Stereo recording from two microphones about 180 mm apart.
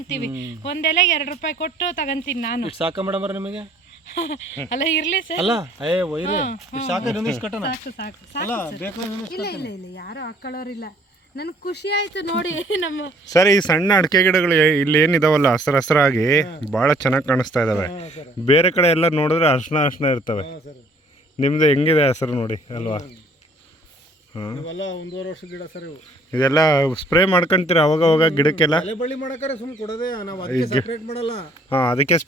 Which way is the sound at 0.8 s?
85° left.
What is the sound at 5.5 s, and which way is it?
Speech, 10° right (ahead or behind).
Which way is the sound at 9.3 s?
60° left (ahead or behind).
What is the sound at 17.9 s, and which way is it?
Speech, 40° left (ahead or behind).